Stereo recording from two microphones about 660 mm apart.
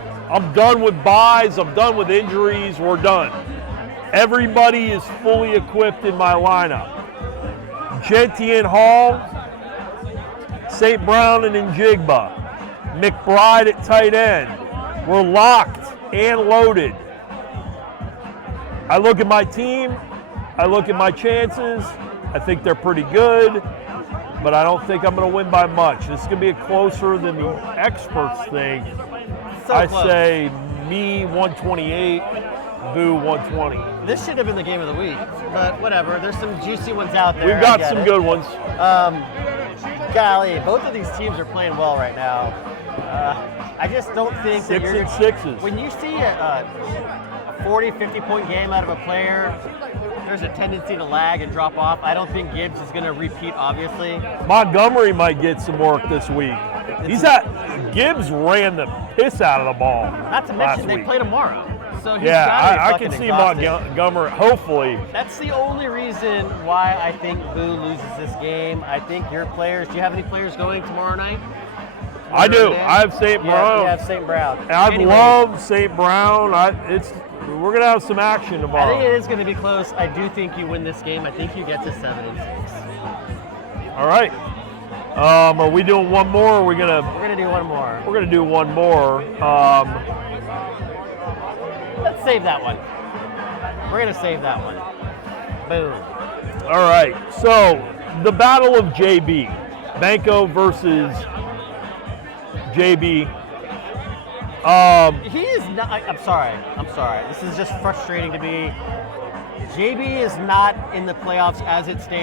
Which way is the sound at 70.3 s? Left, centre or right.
Left.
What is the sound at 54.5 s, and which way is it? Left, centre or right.
A man's voice, right.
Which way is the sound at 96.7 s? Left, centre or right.
Right.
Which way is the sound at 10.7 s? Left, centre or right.
Right.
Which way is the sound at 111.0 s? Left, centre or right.
Centre.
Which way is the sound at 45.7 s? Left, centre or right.
Left.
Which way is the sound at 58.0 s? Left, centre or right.
Right.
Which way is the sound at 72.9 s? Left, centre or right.
Right.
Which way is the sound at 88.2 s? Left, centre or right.
Right.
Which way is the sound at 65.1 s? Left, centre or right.
Left.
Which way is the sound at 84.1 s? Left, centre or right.
Right.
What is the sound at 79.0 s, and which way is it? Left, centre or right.
Speech, left.